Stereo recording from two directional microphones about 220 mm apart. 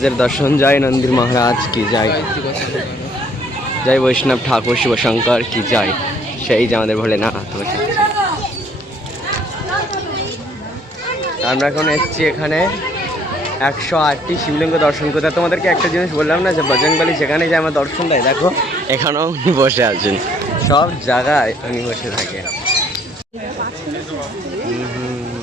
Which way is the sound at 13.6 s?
5° left (ahead or behind).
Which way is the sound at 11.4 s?
Centre (ahead or behind).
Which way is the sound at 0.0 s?
Centre (ahead or behind).